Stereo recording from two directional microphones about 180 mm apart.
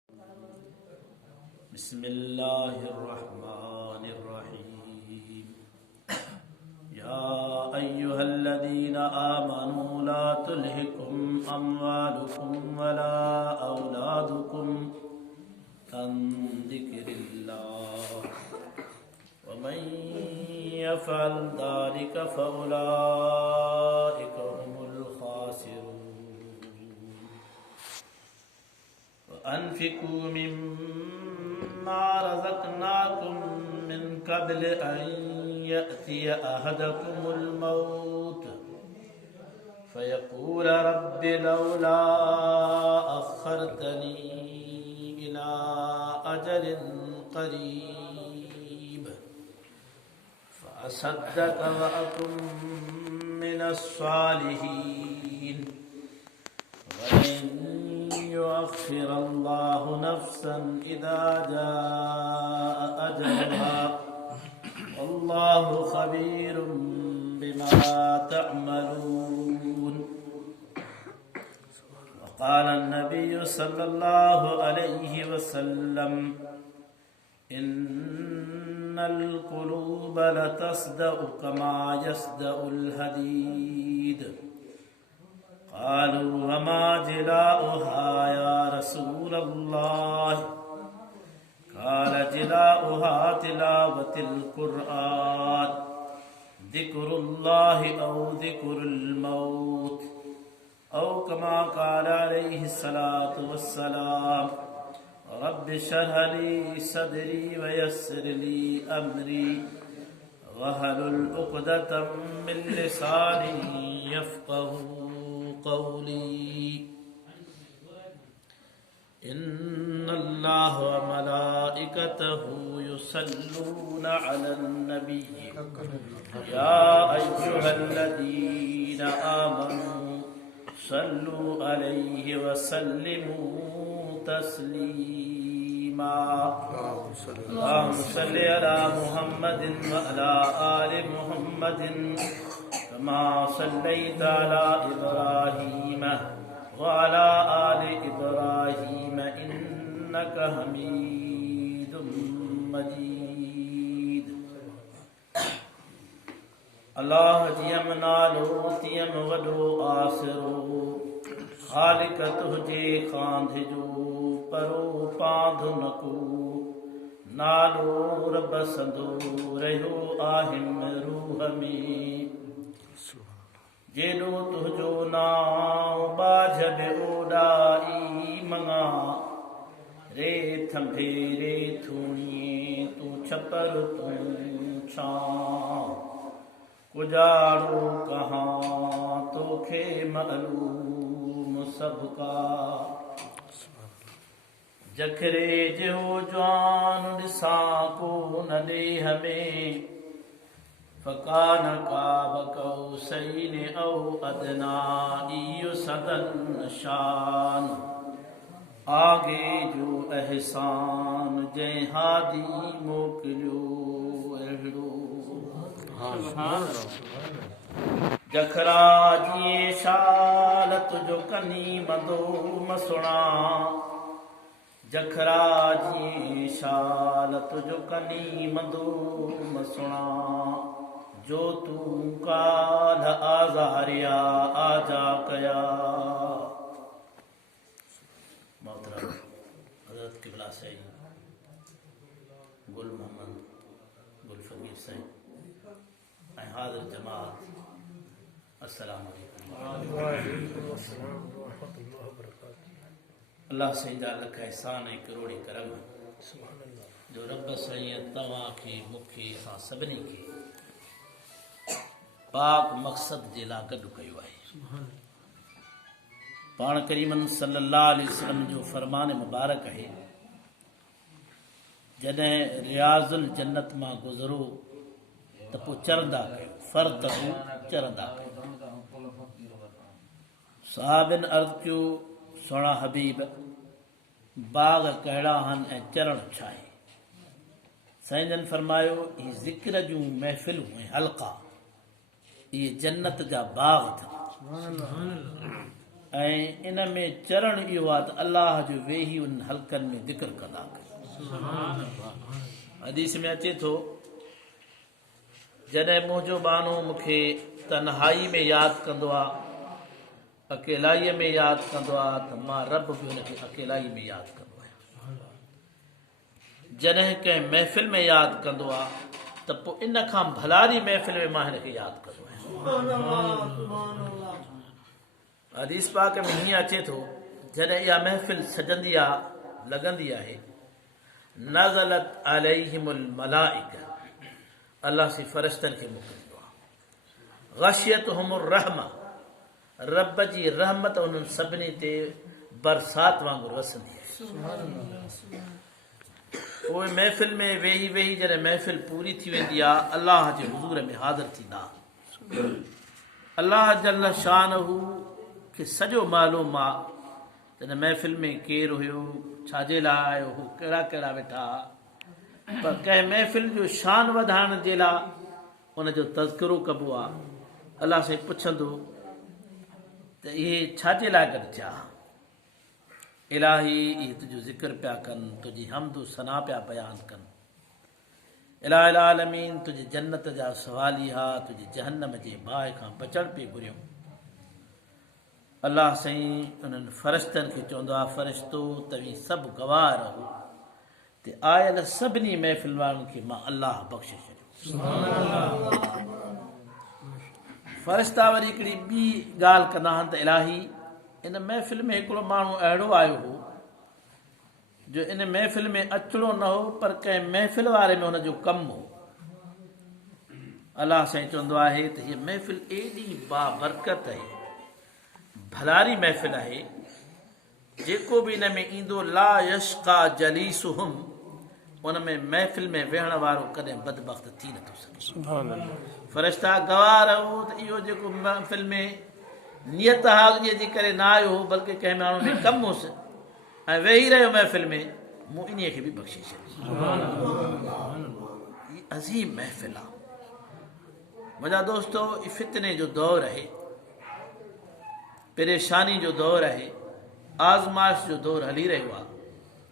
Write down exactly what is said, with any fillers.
बिस्मिल्लाहिर्रहमानिर्रहीम या अय्युहल्लज़ीना आमनू ला तुल्हिकुम अम्वालुकुम वला औलादुकुम अन ज़िक्रिल्लाह वमन यफ़अल ज़ालिका फ़उलाइका हुमुल ख़ासिरून वअन्फ़िक़ू मिम्मा रज़क़नाकुम मिन क़ब्ल अन यअतिय अहदकुमुल मौत फ़यक़ूल रब्बि लौला अख़्ख़रतनी इला अजलिन क़रीब फ़असद्दक़ वअकुन मिनस्सालिहीन वलन युअख़्ख़िरल्लाहु नफ़्सन इज़ा जाअ अजलुहा वल्लाहु ख़बीरुम बिमा तअमलून। वक़ाल अन्नबिय्यु सल्लल्लाहु अलैहि वसल्लम इन्नल क़ुलूब लतस्दअु कमा यस्दअुल हदीद क़ालू वमा जिलाउहा या रसूलल्लाह क़ाल जिलाउहा तिलावतुल क़ुरआन ज़िक्रुल्लाहि औ ज़िक्रुल मौत औ कमा क़ाल अलैहि सलातु वस्सलाम रब्बि इश्रह ली सदरी वयस्सिर ली अमरी वहलुल उक़दतम मिन लिसानी यफ़क़हू क़ौली। इन्नल्लाह व मलाइकतहू युसल्लूना अलन नबी या अय्युहल्लज़ीना आमनू सल्लू अलैहि व सल्लिमू तस्लीमा। अल्लाहुम्मा सल्लि अला मुहम्मदिन व अला आलि मुहम्मदिन कमा सल्लैता अला इब्राहीम व अला आलि इब्राहीम इन्नका हमीदुम मजीद। अल्लाह जियम नालो तियम वॾो आसिरो ख़ालिक तुंहिंजे खांध जो परो पांध नको नालो रब संदो रहियो आहिम रूह में जेॾो तुंहिंजो नाम बाझ बि ओॾाई मङा रे थंभे रे थूणीअ तूं छपर तूं छां कुजाड़ो कहाँ तोखे मालूम सबका जखरे जो जवान ॾिसां को न ॾेह में फ़कान काब कौसैन औ अदना इहो सदन शान आगे जो एहसान जंहिं हादी मोकिलियो अहिड़ो जखरा जीअं शाल तुंहिंजो कनी मंदो मसुणा जखरा जीअं शाल तुंहिंजो कनी मंदो मसुणा जो तूं काल आज़ारिया आजा कया मोहतरम हज़रत क़िबला साईं गुल मोहम्मद गुल फ़कीर साईं ऐं हाज़िर जमात, अस्सलामु अलैकुम। अल्लाह साईं जा लख एहसान ऐं करोड़ी करम जो रब साईं तव्हांखे मूंखे असां सभिनी खे पाक मक़सद जे लाइ गॾु कयो आहे। पाण करीमन सल्लल्लाहु अलैहि वसल्लम जो फरमान मुबारक है, जॾहिं रियाज़ुल जन्नत मां गुज़रो त पोइ चरंदा कयो, फ़रतहू चरंदा कयो। सहाबन अर्ज़ कयो, सोना हबीब बाग कहिड़ा आहिनि ऐं चरण छा आहे? साईं जन फरमायो, ही ज़िक्र जूं महफ़िलूं ऐं हल्का इहे जन्नत जा बाग अथनि ऐं इन में चरण इहो आहे त अल्लाह जो वेही उन हल्कनि में ज़िक्र कंदा कयो। हदीस में अचे थो, जॾहिं मुंहिंजो बानो मूंखे तन्हाई में यादि कंदो आहे, अकेलाईअ में यादि कंदो आहे, त मां रब बि हुनखे अकेलाई में यादि कंदो आहियां। जॾहिं कंहिं महफ़िल में यादि कंदो आहे त पोइ इन खां भलारी महफ़िल में मां हिनखे यादि कंदो आहियां। हदीस पाक में हीअं अचे थो, जॾहिं इहा महफ़िल सजंदी आहे, लॻंदी आहे, नज़लत अलैहिमुल मलाइका, अल्लाह सी फ़रिश्तनि खे मोकिलींदो आहे। ग़शियतहुमुर रहमा, रब जी रहमत उन्हनि सभिनी ते बरसात वांगुरु वसंदी आहे। उहे महफ़िल में वेही वेही जॾहिं महफ़िल पूरी थी वेंदी आहे, अल्लाह जे हुज़ूर में हाज़िर थींदा। अल्लाह जल शानहू खे सॼो मालूम आहे त महफ़िल में केरु हुयो, छाजे लाइ आयो हो, कहिड़ा कहिड़ा वेठा। पर कंहिं महफ़िल जो शान वधाइण जे लाइ उनजो तज़किरो कबो आहे। अल्लाह सां पुछंदो त इहे छाजे लाइ गॾु थिया? इलाही इहे तुंहिंजो ज़िक्र पिया कनि, तुंहिंजी हमद सना पिया बयानु कनि। इलाही आलमीन तुंहिंजी जन्नत जा सवालिहा, तुंहिंजी जहन्नम जे बाहि खां बचण पे घुरियो। अल्लाह साईं उन्हनि फ़रिश्तनि खे चवंदो आहे, फ़रिश्तो तव्हीं सभु गवाह रहो ते आयल सभिनी महफ़िल वारनि खे मां अल्लाह बख़्शे छॾियो। फ़रिश्ता वरी हिकिड़ी ॿी ॻाल्हि कंदा आहिनि त इलाही इन महफ़िल में हिकिड़ो माण्हू अहिड़ो आयो हो जो इन महफ़िल में अचिणो न हो, पर कंहिं महफ़िल वारे में हुनजो कमु हो। अल्लाह साईं चवंदो आहे त हीअ महफ़िल एॾी बाबरकत आहे, भलारी महफ़िल आहे, जेको बि इन में ईंदो ला यश्का जलीसुहुम, उन में महफ़िल में वेहण वारो कॾहिं बदबख़्त थी नथो सघे। फ़रिश्ता गवाह रहो त इहो जेको महफ़िल में नियत हाज़िरीअ जे करे न आयो हो, बल्कि कंहिं माण्हू में कमु हुउसि ऐं वेही रहियो महफ़िल में, मूं इन खे बि बख़्शे छॾियो। अज़ीम महफ़िल आहे मुंहिंजा दोस्तो। ई फितने जो दौर आहे, परेशानी जो दौर आहे, आज़माइश जो दौर हली रहियो आहे।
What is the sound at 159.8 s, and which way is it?
Mantra, 15° right (ahead or behind).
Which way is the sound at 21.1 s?
5° right (ahead or behind).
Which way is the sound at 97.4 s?
15° right (ahead or behind).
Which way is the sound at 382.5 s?
15° right (ahead or behind).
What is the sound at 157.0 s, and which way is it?
Mantra, 15° right (ahead or behind).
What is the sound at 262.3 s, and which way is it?
A man's voice, 20° right (ahead or behind).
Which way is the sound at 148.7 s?
15° right (ahead or behind).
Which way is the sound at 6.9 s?
15° right (ahead or behind).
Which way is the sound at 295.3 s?
15° right (ahead or behind).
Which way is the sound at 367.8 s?
15° right (ahead or behind).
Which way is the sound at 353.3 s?
10° right (ahead or behind).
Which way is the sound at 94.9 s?
15° right (ahead or behind).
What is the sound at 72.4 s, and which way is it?
Mantra, 15° right (ahead or behind).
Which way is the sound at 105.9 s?
15° right (ahead or behind).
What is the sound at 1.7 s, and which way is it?
Mantra, 15° right (ahead or behind).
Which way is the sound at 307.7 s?
15° right (ahead or behind).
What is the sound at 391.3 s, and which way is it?
A man's voice, 15° right (ahead or behind).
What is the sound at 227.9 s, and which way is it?
Mantra, 15° right (ahead or behind).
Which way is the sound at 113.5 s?
10° right (ahead or behind).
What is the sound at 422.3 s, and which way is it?
A man's voice, centre (ahead or behind).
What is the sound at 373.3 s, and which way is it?
A man's voice, 10° right (ahead or behind).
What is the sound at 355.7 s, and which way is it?
A man's voice, 10° right (ahead or behind).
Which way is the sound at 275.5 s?
15° right (ahead or behind).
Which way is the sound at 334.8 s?
15° right (ahead or behind).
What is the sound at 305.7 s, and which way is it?
Speech, 15° right (ahead or behind).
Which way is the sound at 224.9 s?
15° right (ahead or behind).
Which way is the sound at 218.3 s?
15° right (ahead or behind).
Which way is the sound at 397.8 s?
15° right (ahead or behind).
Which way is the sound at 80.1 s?
15° right (ahead or behind).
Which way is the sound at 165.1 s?
15° right (ahead or behind).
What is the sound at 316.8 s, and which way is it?
A man's voice, 25° right (ahead or behind).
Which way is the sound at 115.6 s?
20° right (ahead or behind).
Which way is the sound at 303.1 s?
20° right (ahead or behind).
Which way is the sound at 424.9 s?
40° right (ahead or behind).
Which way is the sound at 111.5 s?
15° right (ahead or behind).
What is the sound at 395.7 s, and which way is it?
Speech, 40° right (ahead or behind).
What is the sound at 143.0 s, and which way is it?
Mantra, 15° right (ahead or behind).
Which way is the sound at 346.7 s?
10° right (ahead or behind).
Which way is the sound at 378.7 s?
10° right (ahead or behind).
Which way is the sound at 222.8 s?
15° right (ahead or behind).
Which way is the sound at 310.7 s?
15° right (ahead or behind).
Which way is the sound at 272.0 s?
10° right (ahead or behind).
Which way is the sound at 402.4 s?
10° right (ahead or behind).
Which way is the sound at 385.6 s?
10° right (ahead or behind).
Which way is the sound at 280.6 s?
15° right (ahead or behind).